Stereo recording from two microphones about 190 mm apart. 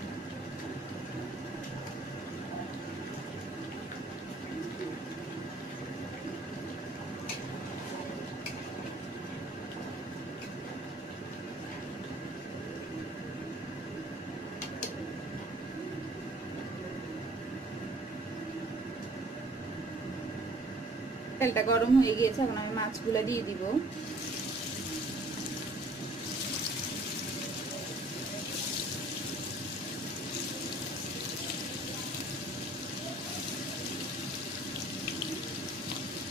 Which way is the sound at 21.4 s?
15° left (ahead or behind).